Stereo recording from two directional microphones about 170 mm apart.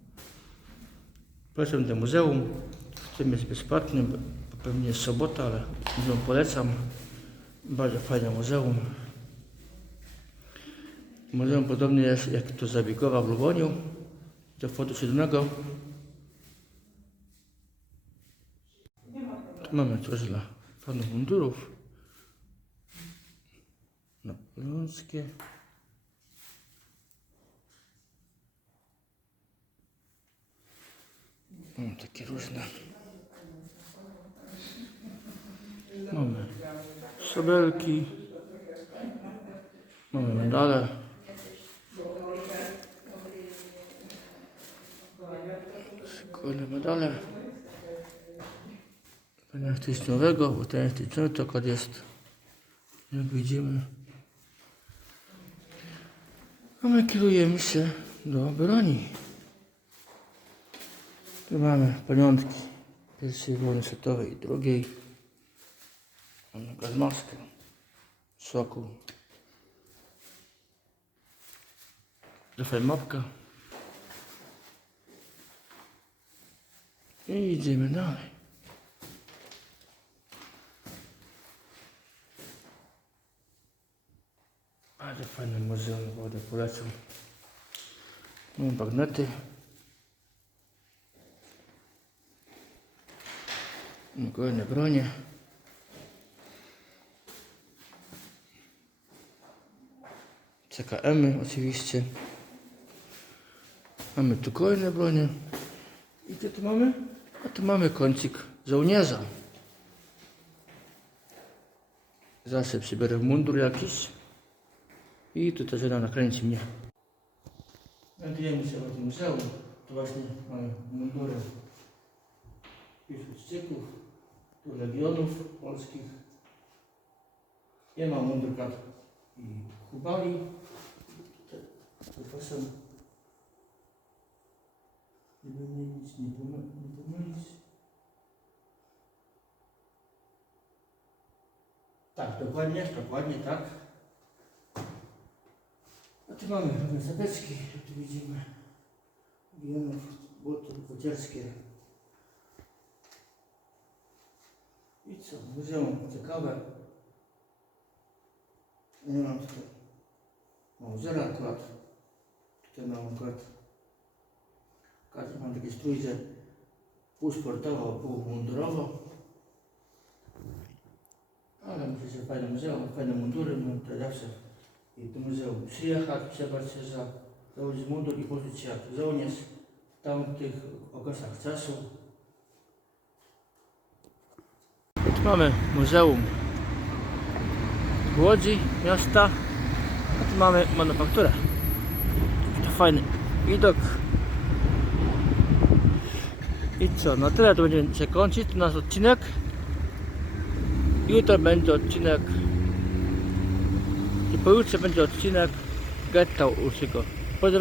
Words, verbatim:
Polecam do muzeum, w tym jest bezpłatny, bo pewnie jest sobota, ale muzeum polecam. Bardzo fajne muzeum. Muzeum podobnie jest jak to Zabiegowa w Luboniu, do Fondu Siódmego. Tu mamy coś dla fanów mundurów. Napoleońskie. Mamy takie różne. Mamy szabelki. Mamy medale. Kolejne medale. Ten styczniowego, bo ten styczniowy to kod jest, jak widzimy. A my kierujemy się do broni. Tu mamy pamiątki pierwszej wojny światowej i drugiej. Mamy gazmaskę, soku. Mapka. I idziemy dalej. Bardzo fajne muzeum, wodę polecam. Mamy bagnety. Mamy kolejne bronie. C K M-y oczywiście. Mamy tu kolejne bronie. I co tu mamy? A tu mamy kącik żołnierza. Zawsze przybiorę mundur jakiś. I tutaj żona nakręci mnie. Znajdujemy się w tym muzeum. Tu właśnie mamy mundury piłsudczyków, tu legionów polskich. Nie ma mundur kat i Hubali. Przepraszam. Żeby mnie nic nie pomylić. Tak, dokładnie, dokładnie tak. A tu mamy pewne sapeczki, jak tu widzimy. Legionów, buty bocierskie. I co? Muzeum ciekawe. Nie mam tutaj Mausera akurat. Tutaj mam akurat. Każdy mam takie strójce pół sportowo, pół mundurowo. Ale myślę, że fajne muzeum, fajne mundury. Mam tutaj zawsze i do muzeum przyjechać, przebrać się za założyć mundur i poczuć się jak żołnierz w tamtych okresach czasu. Tu mamy muzeum w Łodzi, miasta, a tu mamy manufakturę. To fajny widok. I co, na tyle to będziemy się kończyć ten nasz odcinek. Jutro będzie odcinek i pojutrze będzie odcinek getta Urszego.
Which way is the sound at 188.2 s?
5° left (ahead or behind).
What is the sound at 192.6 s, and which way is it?
Vehicle, 10° left (ahead or behind).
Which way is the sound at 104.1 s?
Centre (ahead or behind).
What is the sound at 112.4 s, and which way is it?
A man's voice, centre (ahead or behind).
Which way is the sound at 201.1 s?
Centre (ahead or behind).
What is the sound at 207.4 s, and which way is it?
Speech, 5° left (ahead or behind).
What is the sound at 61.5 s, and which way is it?
Speech, 15° left (ahead or behind).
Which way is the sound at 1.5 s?
5° left (ahead or behind).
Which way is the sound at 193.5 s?
10° left (ahead or behind).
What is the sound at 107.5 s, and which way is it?
A man's voice, 5° left (ahead or behind).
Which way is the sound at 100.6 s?
Centre (ahead or behind).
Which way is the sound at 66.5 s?
5° right (ahead or behind).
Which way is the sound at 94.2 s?
5° left (ahead or behind).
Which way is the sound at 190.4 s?
15° left (ahead or behind).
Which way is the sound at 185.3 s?
Centre (ahead or behind).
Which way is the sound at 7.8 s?
5° left (ahead or behind).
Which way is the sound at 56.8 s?
15° left (ahead or behind).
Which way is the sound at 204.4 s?
5° left (ahead or behind).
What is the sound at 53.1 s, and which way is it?
Speech, centre (ahead or behind).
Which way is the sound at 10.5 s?
5° left (ahead or behind).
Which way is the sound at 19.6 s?
Centre (ahead or behind).